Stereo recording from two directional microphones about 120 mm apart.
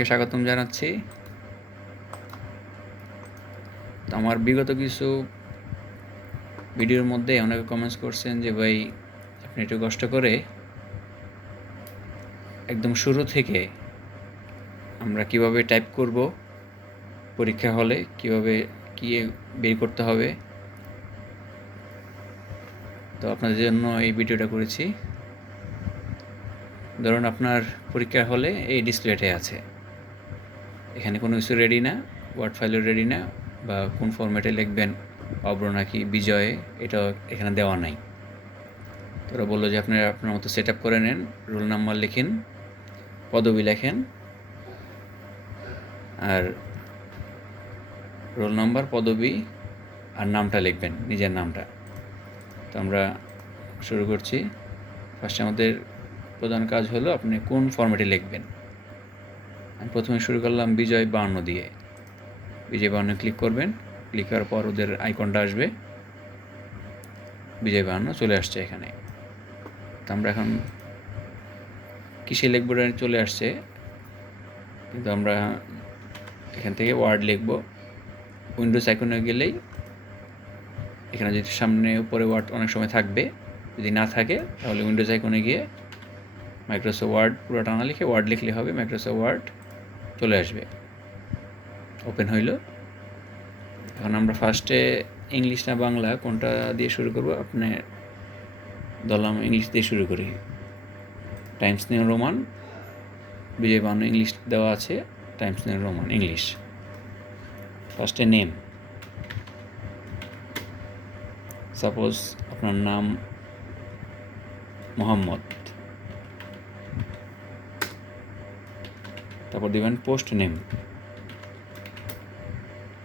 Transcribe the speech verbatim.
স্বাগতম জানাচ্ছি। তো আমার বিগত কিছু ভিডিওর মধ্যে অনেকে কমেন্টস করছেন যে ভাই আপনি একটু কষ্ট করে একদম শুরু থেকে আমরা কিভাবে টাইপ করব পরীক্ষা হলে, কিভাবে কি বের করতে হবে, তো আপনাদের জন্য এই ভিডিওটা করেছি। ধরুন আপনার পরীক্ষা হলে এই ডিসপ্লেটে আছে, এখানে কোনো কিছু রেডি না, ওয়ার্ড ফাইলও রেডি না, বা কোন ফরম্যাটে লিখবেন অব্র নাকি বিজয় এটাও এখানে দেওয়া নাই। তোরা বললো যে আপনারা আপনার মতো সেট আপ করে নেন, রোল নাম্বার লেখেন, পদবি লেখেন, আর রোল নাম্বার, পদবি আর নামটা লিখবেন, নিজের নামটা। তো আমরা শুরু করছি। ফার্স্টে আমাদের প্রধান কাজ হলো আপনি কোন ফরম্যাটে লিখবেন। আমি প্রথমে শুরু করলাম বিজয় বান্ন দিয়ে, বিজয় বান্ন ক্লিক করবেন। ক্লিক করার পর ওদের আইকনটা আসবে, বিজয় বান্ন চলে আসছে এখানে। তো আমরা এখন কিসে লিখবো চলে আসছে, কিন্তু আমরা এখান থেকে ওয়ার্ড লিখব। উইন্ডোজ আইকনে গেলেই এখানে যদি সামনে উপরে ওয়ার্ড অনেক সময় থাকবে, যদি না থাকে তাহলে উইন্ডোজ আইকনে গিয়ে মাইক্রোসফট ওয়ার্ড পুরোটা না লিখে ওয়ার্ড লিখলে হবে, মাইক্রোসফট ওয়ার্ড চলে আসবে, ওপেন হইল। এখন আমরা ফার্স্টে ইংলিশ না বাংলা কোনটা দিয়ে শুরু করব, আপনি ধরলাম ইংলিশ দিয়ে শুরু করি। টাইমস নিউ রোমান, বিজয় বান্ন ইংলিশ দেওয়া আছে, টাইমস নিউ রোমান ইংলিশ। ফার্স্টে নেম, সাপোজ আপনার নাম মোহাম্মদ, তারপর দেবেন পোস্ট নেম,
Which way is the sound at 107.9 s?
75° left (ahead or behind).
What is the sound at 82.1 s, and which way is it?
Speech, 50° left (ahead or behind).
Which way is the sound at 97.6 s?
50° left (ahead or behind).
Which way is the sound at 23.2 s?
55° left (ahead or behind).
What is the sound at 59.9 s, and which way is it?
A man's voice, 50° left (ahead or behind).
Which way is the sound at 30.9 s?
45° left (ahead or behind).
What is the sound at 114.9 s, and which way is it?
Speech, 55° left (ahead or behind).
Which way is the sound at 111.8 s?
70° left (ahead or behind).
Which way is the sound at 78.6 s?
55° left (ahead or behind).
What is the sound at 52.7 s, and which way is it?
A man's voice, 50° left (ahead or behind).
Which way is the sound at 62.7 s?
45° left (ahead or behind).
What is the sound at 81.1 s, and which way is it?
Speech, 50° left (ahead or behind).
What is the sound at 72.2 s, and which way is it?
Speech, 45° left (ahead or behind).